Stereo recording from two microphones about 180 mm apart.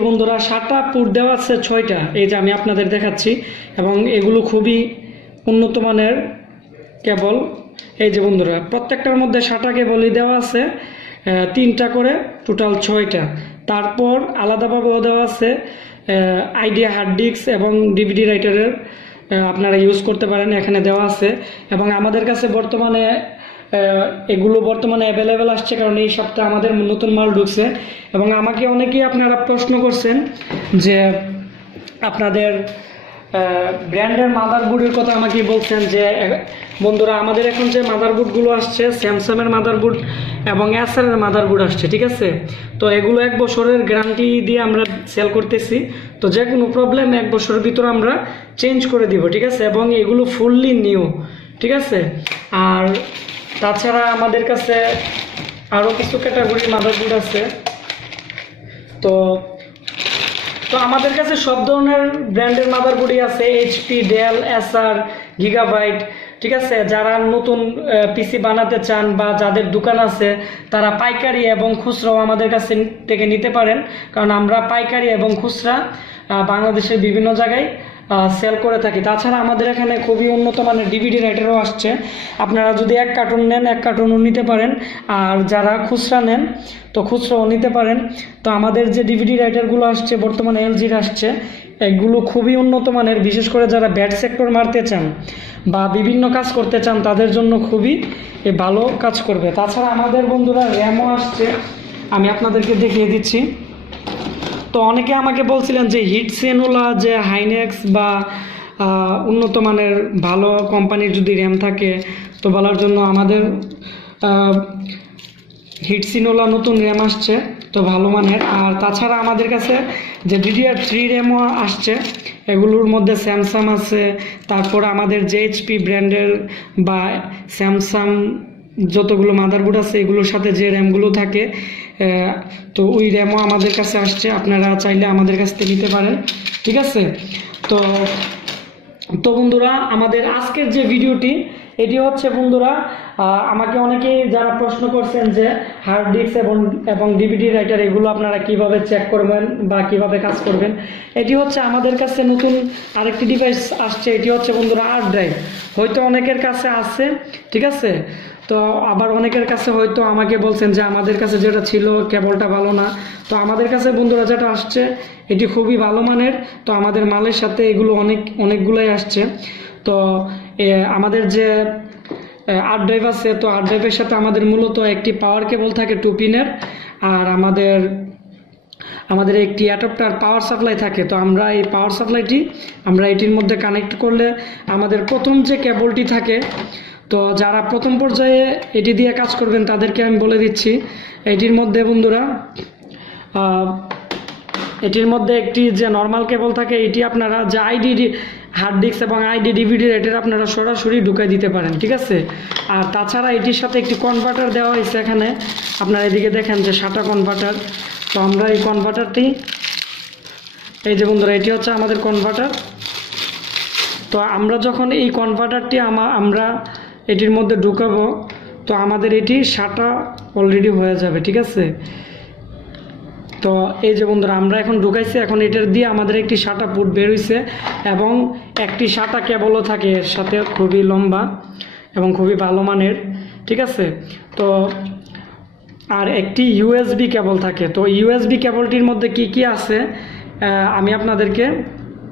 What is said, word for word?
বন্ধুরা সাতটা পুর দেওয়া আছে ছয়টা, এই যে আমি আপনাদের দেখাচ্ছি, এবং এগুলো খুবই উন্নত মানের কেবল। এই যে বন্ধুরা প্রত্যেকটার মধ্যে সাতটা কেবলই দেওয়া আছে, তিনটা করে টোটাল ছয়টা। তারপর আলাদাভাবেও দেওয়া আছে আইডিয়া হার্ড ডিস্ক এবং ডিভিডি রাইটারের আপনারা ইউজ করতে পারেন, এখানে দেওয়া আছে। এবং আমাদের কাছে বর্তমানে এগুলো বর্তমানে অ্যাভেলেবেল আসছে, কারণ এই সপ্তাহে আমাদের নতুন মাল ঢুকছে। এবং আমাকে অনেকেই আপনারা প্রশ্ন করছেন যে আপনাদের ব্র্যান্ডের মাদারবোর্ডের কথা আমাকে বলছেন যে বন্ধুরা আমাদের এখন যে মাদারবোর্ডগুলো আসছে স্যামসাংয়ের মাদারবোর্ড এবং এসারের মাদারবোর্ড আসছে, ঠিক আছে। তো এগুলো এক বছরের গ্যারান্টি দিয়ে আমরা সেল করতেছি, তো যে কোনো প্রবলেম এক বছরের ভিতরে আমরা চেঞ্জ করে দিব, ঠিক আছে। এবং এগুলো ফুললি নিউ, ঠিক আছে। আর তাছাড়া আমাদের কাছে আরও কিছু ক্যাটাগরির মাদারবোর্ড আছে। তো তো আমাদের কাছে সব ধরনের ব্র্যান্ডের মাদারবোর্ডই আছে, এইচপি, ডেল, এসার, গিগাবাইট, ঠিক আছে। যারা নতুন পিসি বানাতে চান বা যাদের দোকান আছে তারা পাইকারি এবং খুচরাও আমাদের কাছে থেকে নিতে পারেন, কারণ আমরা পাইকারি এবং খুচরা বাংলাদেশের বিভিন্ন জায়গায় সেল করে থাকি। তাছাড়া আমাদের এখানে খুবই উন্নত মানের ডিভিডি রাইটারও আসছে, আপনারা যদি এক কার্টুন নেন এক কার্টুনও নিতে পারেন, আর যারা খুচরা নেন তো খুচরাও নিতে পারেন। তো আমাদের যে ডিভিডি রাইটারগুলো আসছে বর্তমানে এলজির আসছে, এগুলো খুবই উন্নত মানের, বিশেষ করে যারা ব্যাড সেক্টর মারতে চান বা বিভিন্ন কাজ করতে চান তাদের জন্য খুবই ভালো কাজ করবে। তাছাড়া আমাদের বন্ধুরা র্যামও আসছে, আমি আপনাদেরকে দেখিয়ে দিচ্ছি। তো অনেকে আমাকে বলছিলেন যে হিটসেনওয়ালা যে হাইনেক্স বা উন্নত মানের ভালো কোম্পানির যদি র্যাম থাকে তো বলার জন্য আমাদের হিটসেনওয়ালা নতুন র্যাম আসছে, তো ভালো মানের। আর তাছাড়া আমাদের কাছে যে ডিডিআর থ্রি র্যামও আসছে, এগুলোর মধ্যে স্যামসাং আছে, তারপর আমাদের যে এইচপি ব্র্যান্ডের বা স্যামসাং যতগুলো মাদারবোর্ড আছে এগুলোর সাথে যে র্যামগুলো থাকে তো ওই র্যামও আমাদের কাছে আসছে, আপনারা চাইলে আমাদের কাছ থেকে নিতে পারেন, ঠিক আছে। তো তো বন্ধুরা আমাদের আজকের যে ভিডিওটি এটি হচ্ছে বন্ধুরা, আমাকে অনেকেই যারা প্রশ্ন করছেন যে হার্ড ডিস্ক এবং এবং ডিভিডি রাইটার এগুলো আপনারা কিভাবে চেক করবেন বা কিভাবে কাজ করবেন। এটি হচ্ছে আমাদের কাছে নতুন আরেকটি ডিভাইস আসছে, এটি হচ্ছে বন্ধুরা হার্ড ড্রাইভ। হয়তো অনেকের কাছে আছে, ঠিক আছে। তো আবার অনেকের কাছে হয়তো আমাকে বলছেন যে আমাদের কাছে যেটা ছিল কেবলটা ভালো না। তো আমাদের কাছে বন্ধুরা যেটা আসছে এটি খুবই ভালো মানের, তো আমাদের মালের সাথে এগুলো অনেক অনেকগুলোই আসছে। তো আমাদের যে হার্ড ড্রাইভ আছে তো হার্ড ড্রাইভের সাথে আমাদের মূলত একটি পাওয়ার কেবল থাকে টু পিনের, আর আমাদের আমাদের একটি অ্যাডাপ্টার পাওয়ার সাপ্লাই থাকে। তো আমরা এই পাওয়ার সাপ্লাইটি আমরা এটির মধ্যে কানেক্ট করলে আমাদের প্রথম যে কেবলটি থাকে, তো যারা প্রথম পর্যায়ে এটি দিয়ে কাজ করবেন তাদেরকে আমি বলে দিচ্ছি, এটির মধ্যে বন্ধুরা এটির মধ্যে একটি যে নর্মাল কেবল থাকে এটি আপনারা যে আইডি হার্ড ডিস্ক এবং আইডি ডিভিডি রাইটার আপনারা সরাসরি ঢুকাই দিতে পারেন, ঠিক আছে। আর তাছাড়া এটির সাথে একটি কনভার্টার দেওয়া হয়েছে, এখানে আপনারা এদিকে দেখেন যে সাটা কনভার্টার। তো আমরা এই কনভার্টারটি এই যে বন্ধুরা এটি হচ্ছে আমাদের কনভার্টার। তো আমরা যখন এই কনভার্টারটি আমরা এটির মধ্যে ঢুকাবো তো আমাদের এটি সাটা অলরেডি হয়ে যাবে, ঠিক আছে। তো এই যে বন্ধুরা আমরা এখন ঢুকাইছি, এখন এটার দিয়ে আমাদের একটি সাটা পুট বের হইছে এবং একটি সাটা কেবলও থাকে এর সাথে, খুবই লম্বা এবং খুবই ভালো মানের, ঠিক আছে। তো আর একটি ইউএসবি কেবল থাকে। তো ইউএসবি কেবলটির মধ্যে কি কি আছে আমি আপনাদেরকে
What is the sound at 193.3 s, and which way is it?
A man's voice, 40° right (ahead or behind).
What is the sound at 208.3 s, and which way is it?
A woman's voice, 55° right (ahead or behind).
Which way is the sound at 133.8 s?
60° right (ahead or behind).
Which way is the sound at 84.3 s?
5° left (ahead or behind).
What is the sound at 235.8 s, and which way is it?
A woman's voice, 45° right (ahead or behind).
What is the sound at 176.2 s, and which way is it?
Speech, 60° right (ahead or behind).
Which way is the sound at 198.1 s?
50° right (ahead or behind).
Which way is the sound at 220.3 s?
55° right (ahead or behind).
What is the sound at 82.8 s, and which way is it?
A man's voice, 30° left (ahead or behind).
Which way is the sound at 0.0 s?
45° right (ahead or behind).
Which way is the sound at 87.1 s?
25° left (ahead or behind).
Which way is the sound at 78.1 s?
25° left (ahead or behind).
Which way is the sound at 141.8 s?
20° right (ahead or behind).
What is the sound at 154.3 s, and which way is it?
Speech, 50° right (ahead or behind).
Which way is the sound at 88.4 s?
10° left (ahead or behind).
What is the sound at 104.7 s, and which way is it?
Speech, 40° right (ahead or behind).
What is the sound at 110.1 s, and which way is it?
Speech, 50° right (ahead or behind).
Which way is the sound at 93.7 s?
5° left (ahead or behind).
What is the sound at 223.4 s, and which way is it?
A man's voice, 50° right (ahead or behind).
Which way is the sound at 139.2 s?
60° right (ahead or behind).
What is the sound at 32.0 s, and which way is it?
Speech, 40° right (ahead or behind).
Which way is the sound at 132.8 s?
60° right (ahead or behind).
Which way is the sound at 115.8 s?
55° right (ahead or behind).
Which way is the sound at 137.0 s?
60° right (ahead or behind).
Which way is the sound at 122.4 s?
45° right (ahead or behind).